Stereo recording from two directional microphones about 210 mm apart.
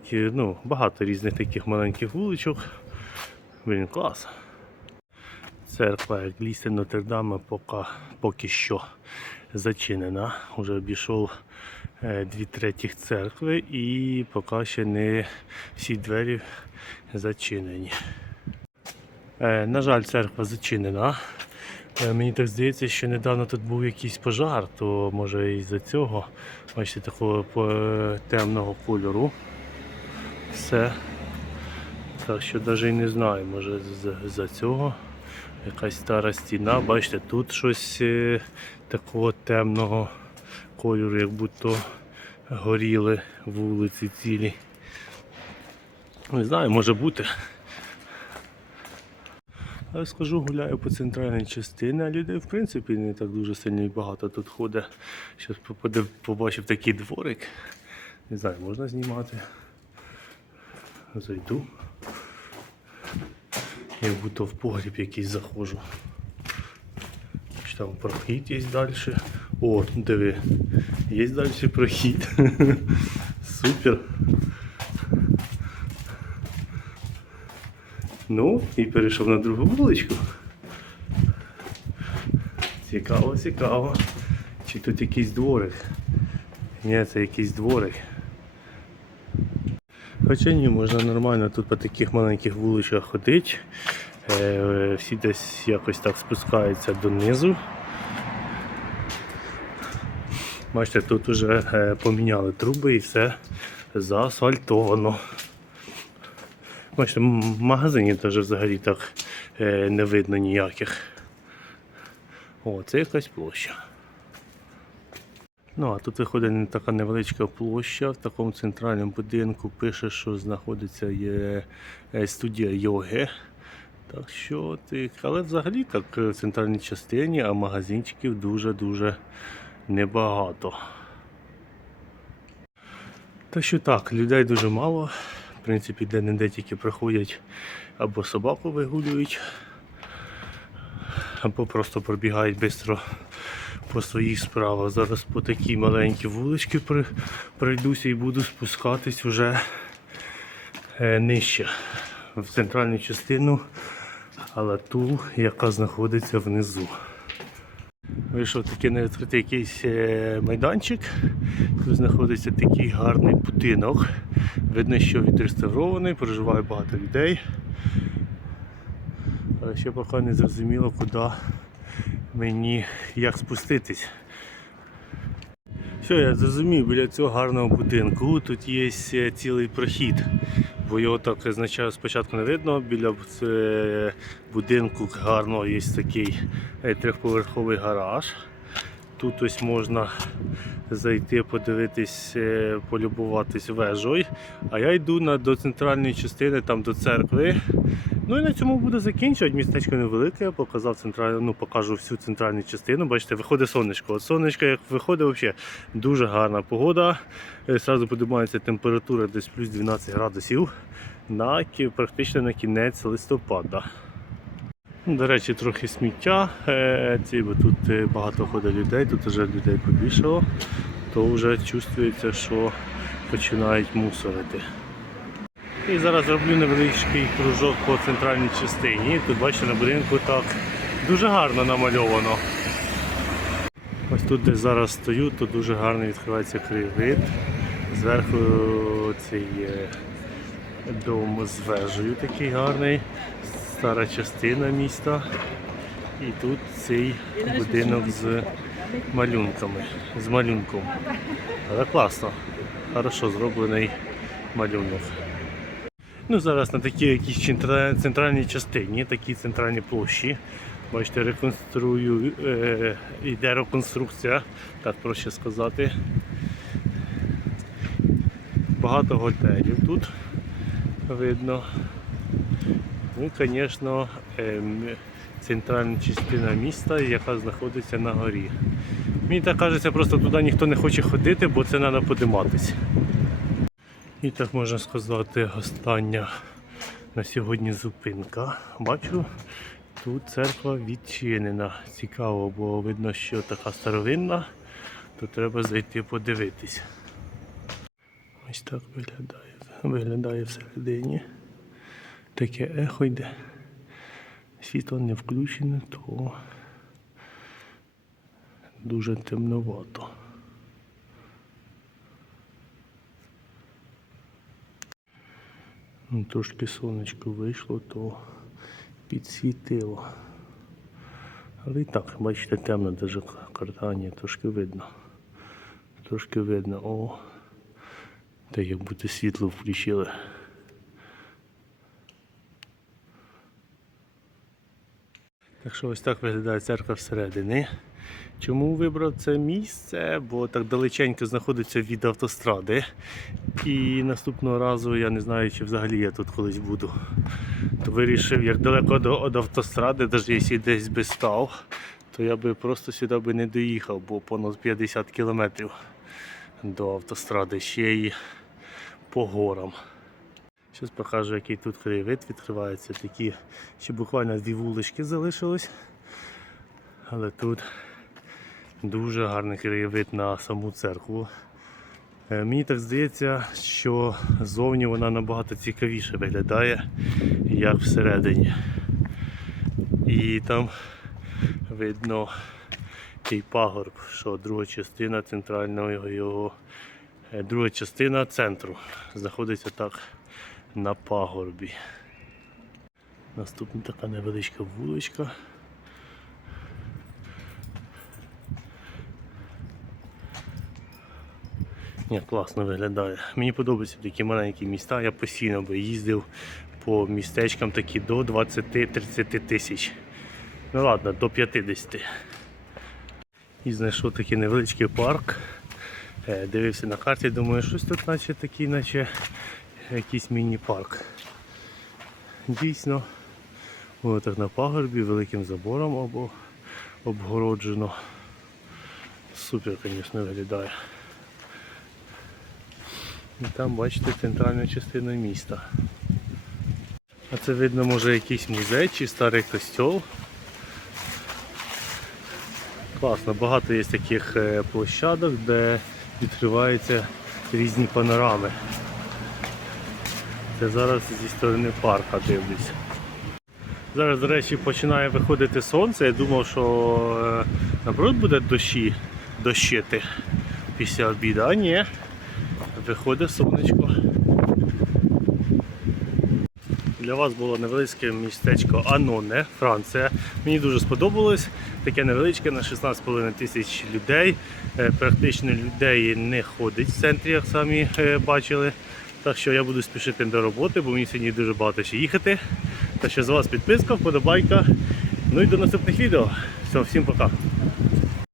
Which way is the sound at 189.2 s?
5° left (ahead or behind).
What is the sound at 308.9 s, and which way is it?
Speech, centre (ahead or behind).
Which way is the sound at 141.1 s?
Centre (ahead or behind).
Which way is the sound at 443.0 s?
Centre (ahead or behind).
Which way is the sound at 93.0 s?
10° left (ahead or behind).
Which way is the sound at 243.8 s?
5° right (ahead or behind).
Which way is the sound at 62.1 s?
10° left (ahead or behind).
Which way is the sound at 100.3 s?
5° left (ahead or behind).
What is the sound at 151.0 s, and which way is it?
Speech, 5° left (ahead or behind).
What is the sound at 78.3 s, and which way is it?
Speech, 5° left (ahead or behind).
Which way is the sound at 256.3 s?
Centre (ahead or behind).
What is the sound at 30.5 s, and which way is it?
Speech, centre (ahead or behind).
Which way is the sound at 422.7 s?
15° left (ahead or behind).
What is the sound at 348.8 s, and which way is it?
Speech, 5° left (ahead or behind).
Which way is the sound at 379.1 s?
Centre (ahead or behind).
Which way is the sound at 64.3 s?
5° left (ahead or behind).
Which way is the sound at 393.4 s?
Centre (ahead or behind).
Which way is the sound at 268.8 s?
Centre (ahead or behind).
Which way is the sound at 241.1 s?
5° left (ahead or behind).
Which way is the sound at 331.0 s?
10° right (ahead or behind).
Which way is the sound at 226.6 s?
10° left (ahead or behind).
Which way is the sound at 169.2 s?
15° left (ahead or behind).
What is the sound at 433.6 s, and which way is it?
Speech, centre (ahead or behind).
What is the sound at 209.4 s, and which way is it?
Speech, 10° left (ahead or behind).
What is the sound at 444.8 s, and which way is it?
Speech, 15° left (ahead or behind).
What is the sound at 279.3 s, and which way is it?
Speech, centre (ahead or behind).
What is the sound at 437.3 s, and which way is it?
Speech, centre (ahead or behind).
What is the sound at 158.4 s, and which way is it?
Speech, 5° left (ahead or behind).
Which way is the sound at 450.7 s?
10° left (ahead or behind).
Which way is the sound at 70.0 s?
Centre (ahead or behind).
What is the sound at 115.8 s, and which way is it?
A man's voice, centre (ahead or behind).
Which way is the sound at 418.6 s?
10° left (ahead or behind).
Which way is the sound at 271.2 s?
5° right (ahead or behind).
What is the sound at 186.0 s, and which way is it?
Speech, centre (ahead or behind).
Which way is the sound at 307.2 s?
5° left (ahead or behind).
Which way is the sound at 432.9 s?
5° right (ahead or behind).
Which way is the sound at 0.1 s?
10° left (ahead or behind).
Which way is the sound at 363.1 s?
15° left (ahead or behind).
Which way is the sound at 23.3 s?
5° left (ahead or behind).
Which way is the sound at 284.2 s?
Centre (ahead or behind).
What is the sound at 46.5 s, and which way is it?
A man's voice, 5° left (ahead or behind).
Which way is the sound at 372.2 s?
15° left (ahead or behind).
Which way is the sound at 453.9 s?
5° left (ahead or behind).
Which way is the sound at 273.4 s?
Centre (ahead or behind).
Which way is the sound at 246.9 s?
Centre (ahead or behind).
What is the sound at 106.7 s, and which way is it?
A man's voice, 10° left (ahead or behind).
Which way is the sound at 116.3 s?
Centre (ahead or behind).